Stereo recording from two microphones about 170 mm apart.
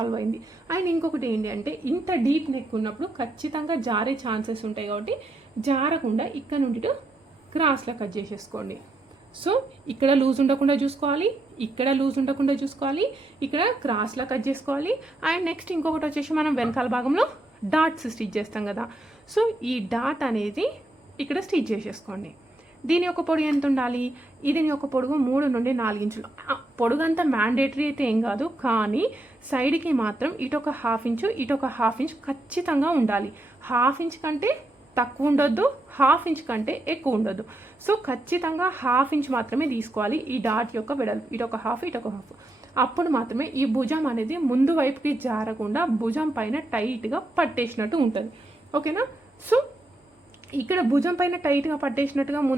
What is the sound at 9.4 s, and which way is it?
A woman's voice, 30° right (ahead or behind).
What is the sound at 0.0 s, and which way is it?
A woman's voice, 25° right (ahead or behind).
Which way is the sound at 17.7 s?
5° right (ahead or behind).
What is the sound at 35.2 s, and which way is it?
Speech, 15° right (ahead or behind).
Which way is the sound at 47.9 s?
30° right (ahead or behind).